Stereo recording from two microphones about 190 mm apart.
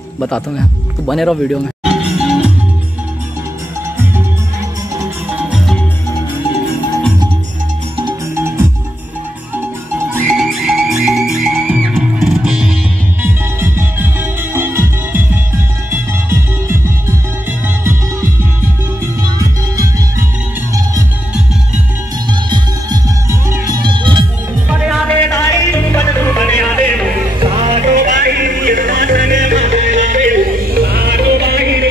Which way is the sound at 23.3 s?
20° right (ahead or behind).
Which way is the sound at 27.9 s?
45° right (ahead or behind).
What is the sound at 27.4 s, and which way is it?
Music, 30° right (ahead or behind).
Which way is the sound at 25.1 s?
15° left (ahead or behind).